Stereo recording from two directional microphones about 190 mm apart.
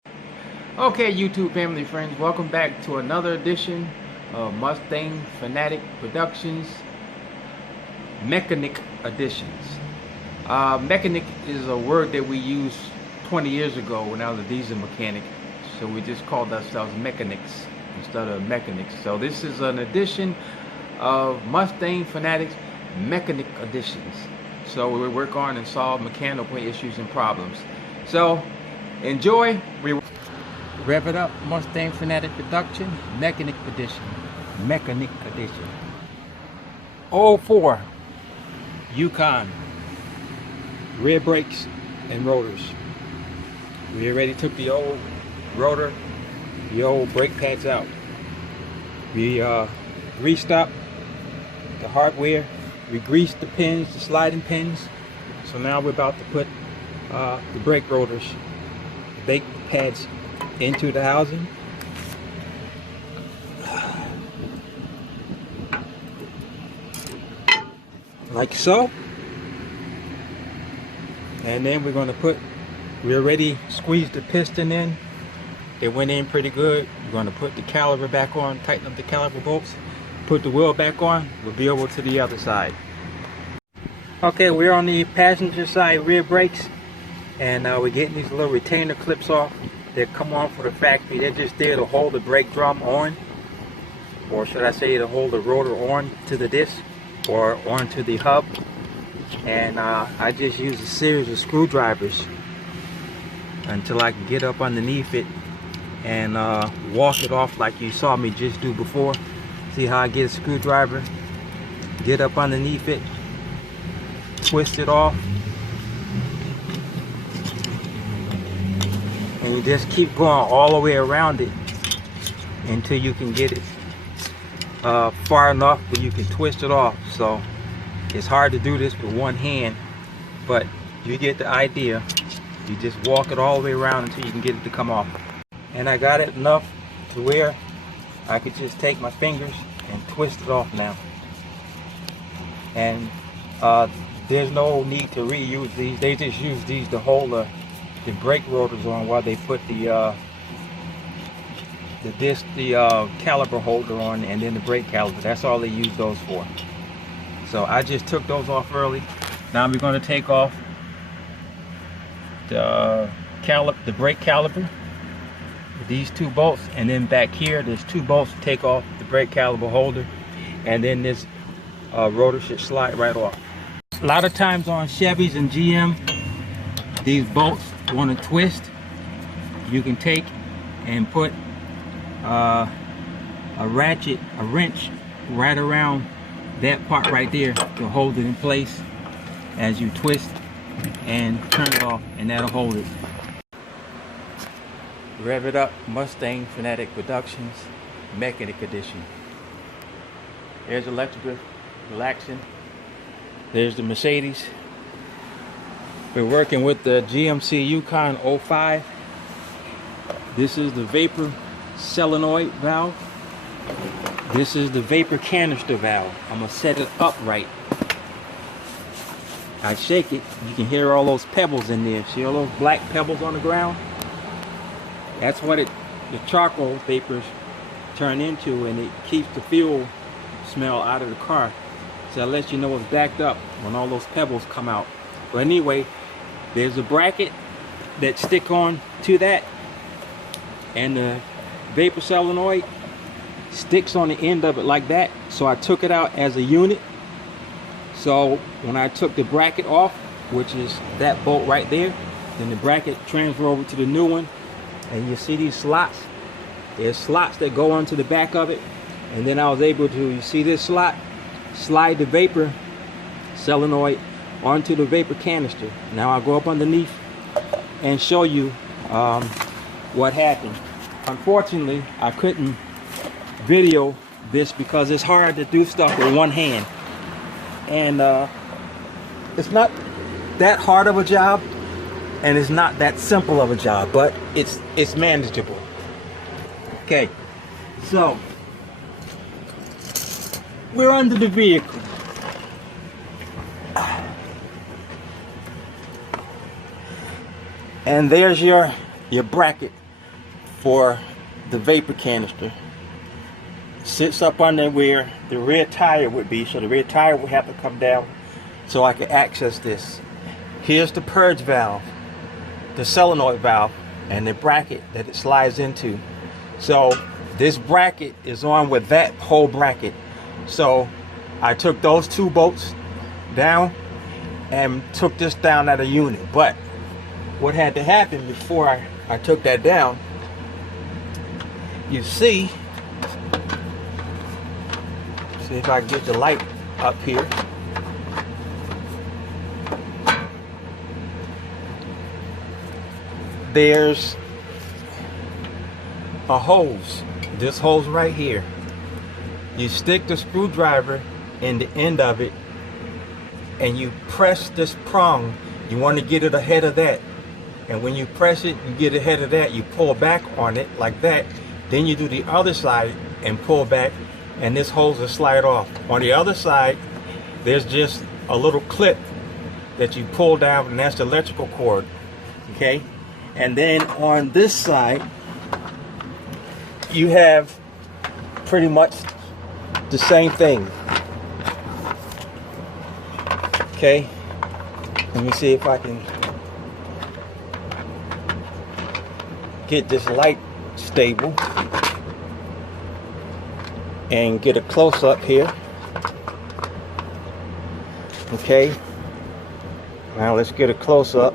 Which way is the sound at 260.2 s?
20° left (ahead or behind).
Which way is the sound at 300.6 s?
30° left (ahead or behind).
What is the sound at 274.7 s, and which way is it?
Speech, 40° left (ahead or behind).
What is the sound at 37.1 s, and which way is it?
Speech, 10° left (ahead or behind).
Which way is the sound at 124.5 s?
10° left (ahead or behind).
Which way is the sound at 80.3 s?
40° left (ahead or behind).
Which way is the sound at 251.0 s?
20° left (ahead or behind).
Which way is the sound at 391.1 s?
30° left (ahead or behind).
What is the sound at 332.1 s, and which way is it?
A man's voice, 35° left (ahead or behind).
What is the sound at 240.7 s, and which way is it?
Speech, 35° left (ahead or behind).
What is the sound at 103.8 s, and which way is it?
Speech, 10° left (ahead or behind).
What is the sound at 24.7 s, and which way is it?
Speech, 5° left (ahead or behind).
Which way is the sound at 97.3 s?
5° left (ahead or behind).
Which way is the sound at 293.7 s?
25° left (ahead or behind).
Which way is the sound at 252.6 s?
35° left (ahead or behind).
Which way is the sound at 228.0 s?
35° left (ahead or behind).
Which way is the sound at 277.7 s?
30° left (ahead or behind).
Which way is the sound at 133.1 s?
5° left (ahead or behind).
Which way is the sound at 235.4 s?
25° left (ahead or behind).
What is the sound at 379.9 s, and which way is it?
Speech, 20° left (ahead or behind).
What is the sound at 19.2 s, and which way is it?
Speech, 5° left (ahead or behind).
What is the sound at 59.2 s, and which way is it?
Speech, 30° left (ahead or behind).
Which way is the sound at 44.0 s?
35° left (ahead or behind).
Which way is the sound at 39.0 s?
35° left (ahead or behind).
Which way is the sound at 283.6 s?
25° left (ahead or behind).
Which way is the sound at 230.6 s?
35° left (ahead or behind).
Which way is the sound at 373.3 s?
45° left (ahead or behind).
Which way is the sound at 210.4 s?
25° left (ahead or behind).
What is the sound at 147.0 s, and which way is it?
Speech, 15° left (ahead or behind).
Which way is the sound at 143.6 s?
15° left (ahead or behind).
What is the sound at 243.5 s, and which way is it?
Speech, 25° left (ahead or behind).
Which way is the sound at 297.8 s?
20° left (ahead or behind).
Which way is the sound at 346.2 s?
25° left (ahead or behind).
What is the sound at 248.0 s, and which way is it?
Speech, 25° left (ahead or behind).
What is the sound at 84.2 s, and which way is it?
Speech, 10° left (ahead or behind).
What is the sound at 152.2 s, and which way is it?
Speech, 10° left (ahead or behind).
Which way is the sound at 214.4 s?
30° left (ahead or behind).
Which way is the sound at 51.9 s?
30° left (ahead or behind).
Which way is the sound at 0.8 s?
Centre (ahead or behind).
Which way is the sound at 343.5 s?
15° left (ahead or behind).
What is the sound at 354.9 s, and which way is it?
Speech, 25° left (ahead or behind).